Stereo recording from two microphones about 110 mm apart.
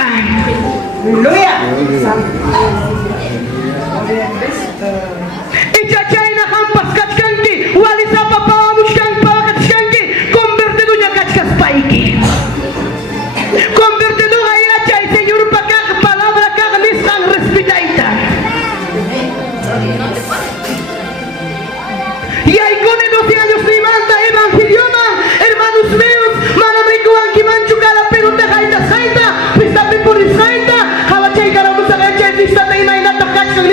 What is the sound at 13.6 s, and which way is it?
Music, 40° left (ahead or behind).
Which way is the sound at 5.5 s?
35° left (ahead or behind).